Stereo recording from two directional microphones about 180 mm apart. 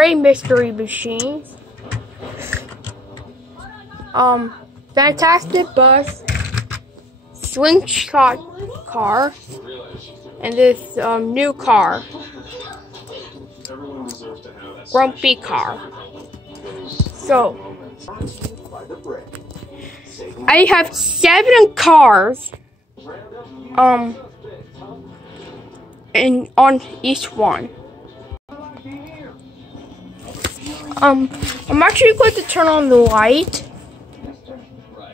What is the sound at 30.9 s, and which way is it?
A woman's voice, centre (ahead or behind).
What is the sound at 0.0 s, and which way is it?
A woman's voice, 5° right (ahead or behind).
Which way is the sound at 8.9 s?
15° right (ahead or behind).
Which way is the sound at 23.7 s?
5° right (ahead or behind).